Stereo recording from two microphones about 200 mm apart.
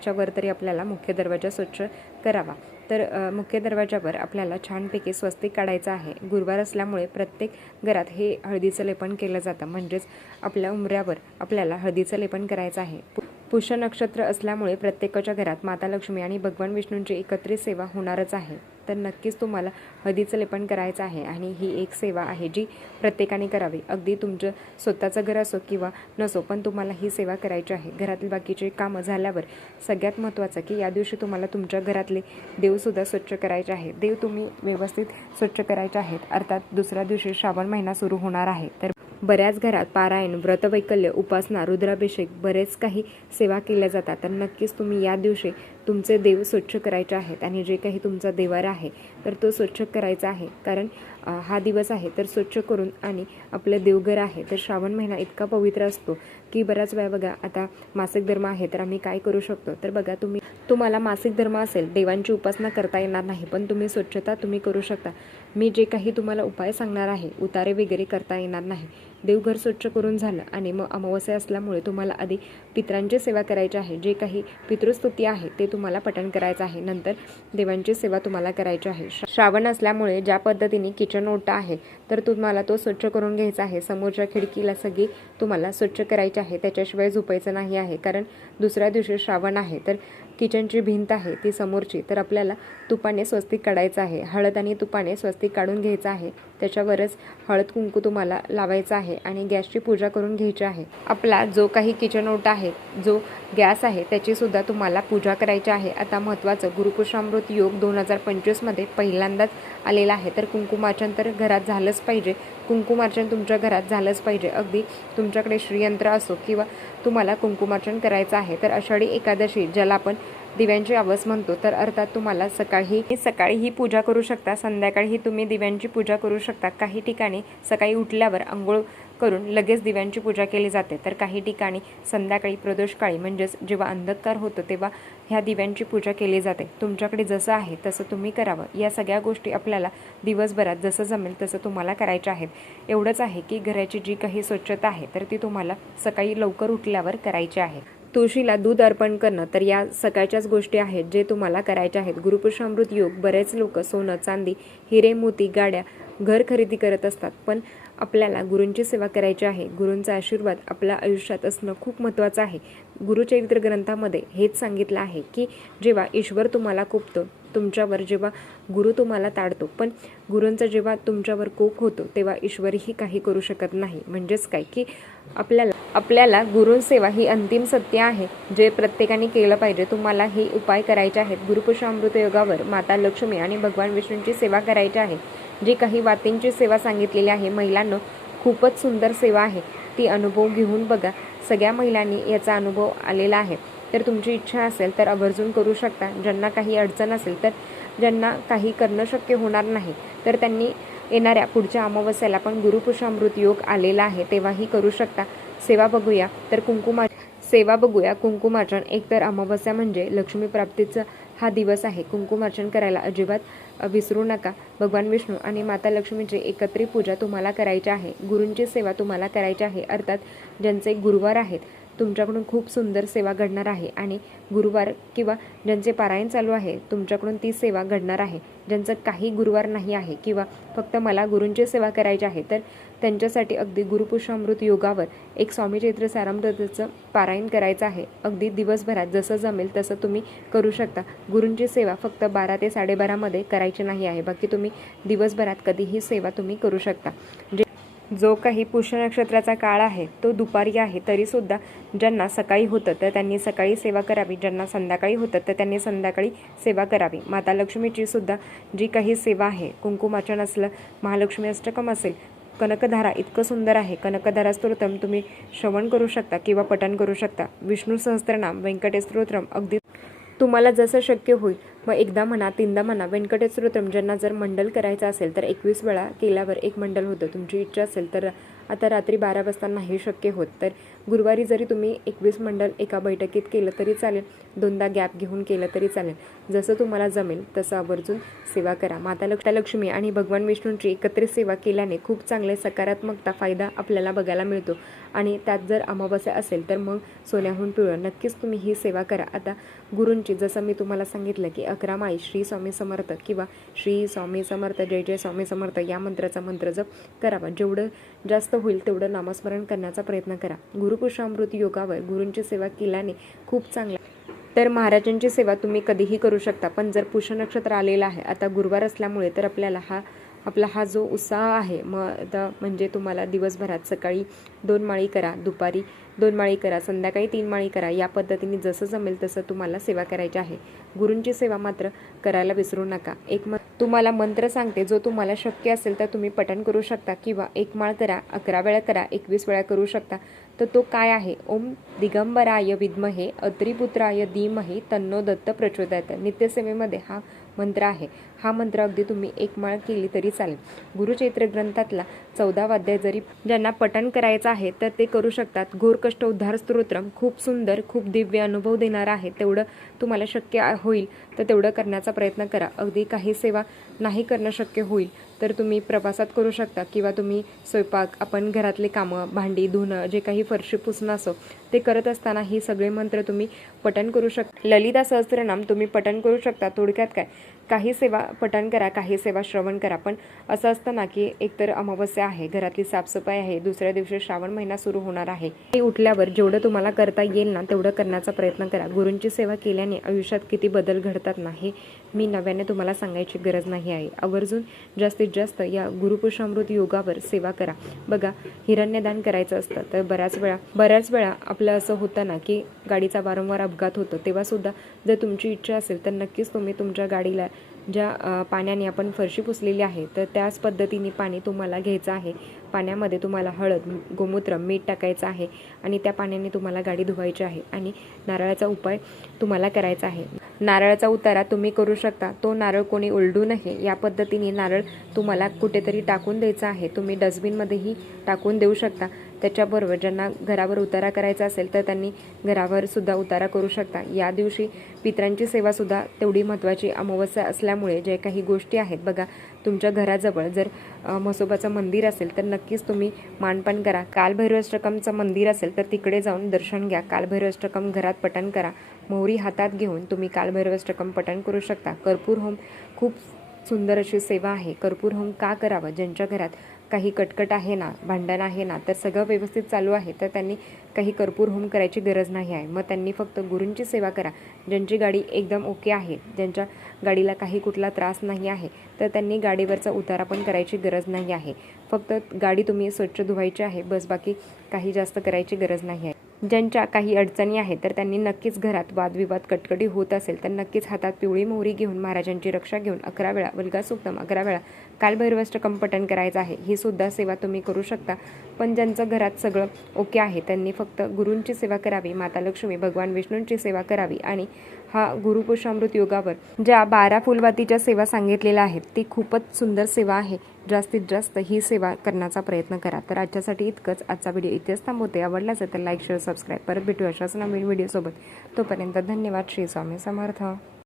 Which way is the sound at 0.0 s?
5° left (ahead or behind).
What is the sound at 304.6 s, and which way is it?
A woman's voice, 10° right (ahead or behind).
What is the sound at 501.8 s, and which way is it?
A woman's voice, 5° right (ahead or behind).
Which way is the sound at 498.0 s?
5° right (ahead or behind).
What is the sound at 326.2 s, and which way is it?
A woman's voice, centre (ahead or behind).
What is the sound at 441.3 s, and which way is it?
A woman's voice, 10° right (ahead or behind).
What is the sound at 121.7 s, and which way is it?
A woman's voice, 15° right (ahead or behind).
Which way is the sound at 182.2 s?
10° right (ahead or behind).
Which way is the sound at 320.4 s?
20° right (ahead or behind).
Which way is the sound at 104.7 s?
15° right (ahead or behind).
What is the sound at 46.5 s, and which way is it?
A woman's voice, 10° left (ahead or behind).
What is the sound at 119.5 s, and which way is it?
A woman's voice, 5° left (ahead or behind).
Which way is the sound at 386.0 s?
10° left (ahead or behind).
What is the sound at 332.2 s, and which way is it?
A woman's voice, 20° right (ahead or behind).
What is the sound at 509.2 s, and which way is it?
Speech, 15° left (ahead or behind).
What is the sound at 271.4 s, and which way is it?
A woman's voice, 10° right (ahead or behind).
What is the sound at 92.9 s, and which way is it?
A woman's voice, 15° right (ahead or behind).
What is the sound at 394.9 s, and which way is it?
A woman's voice, 5° left (ahead or behind).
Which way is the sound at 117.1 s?
10° right (ahead or behind).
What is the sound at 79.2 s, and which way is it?
A woman's voice, 20° right (ahead or behind).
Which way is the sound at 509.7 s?
Centre (ahead or behind).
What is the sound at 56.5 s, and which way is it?
A woman's voice, 10° left (ahead or behind).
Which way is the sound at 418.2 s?
10° right (ahead or behind).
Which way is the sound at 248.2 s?
5° left (ahead or behind).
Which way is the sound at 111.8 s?
5° left (ahead or behind).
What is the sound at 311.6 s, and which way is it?
A woman's voice, 15° right (ahead or behind).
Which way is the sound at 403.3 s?
5° right (ahead or behind).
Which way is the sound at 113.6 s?
15° right (ahead or behind).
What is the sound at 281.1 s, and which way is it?
A woman's voice, 10° right (ahead or behind).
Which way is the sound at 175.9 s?
10° right (ahead or behind).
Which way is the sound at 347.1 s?
20° right (ahead or behind).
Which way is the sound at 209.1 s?
10° right (ahead or behind).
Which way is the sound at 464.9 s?
5° right (ahead or behind).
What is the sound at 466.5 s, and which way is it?
A woman's voice, 15° right (ahead or behind).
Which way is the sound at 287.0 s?
10° right (ahead or behind).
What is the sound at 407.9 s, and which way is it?
A woman's voice, centre (ahead or behind).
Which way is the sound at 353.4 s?
5° left (ahead or behind).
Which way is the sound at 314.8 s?
5° left (ahead or behind).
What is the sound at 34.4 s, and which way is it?
A woman's voice, 20° left (ahead or behind).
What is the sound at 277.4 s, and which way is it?
A woman's voice, 5° right (ahead or behind).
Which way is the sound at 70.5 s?
Centre (ahead or behind).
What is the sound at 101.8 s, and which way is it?
A woman's voice, 5° left (ahead or behind).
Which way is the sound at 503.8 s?
10° right (ahead or behind).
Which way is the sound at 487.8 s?
10° right (ahead or behind).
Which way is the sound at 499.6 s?
5° right (ahead or behind).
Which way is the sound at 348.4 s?
15° right (ahead or behind).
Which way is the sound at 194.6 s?
5° right (ahead or behind).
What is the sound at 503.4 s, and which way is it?
Speech, 15° left (ahead or behind).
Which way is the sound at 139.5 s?
10° right (ahead or behind).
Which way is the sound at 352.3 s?
20° right (ahead or behind).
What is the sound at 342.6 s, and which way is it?
A woman's voice, centre (ahead or behind).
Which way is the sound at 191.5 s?
10° right (ahead or behind).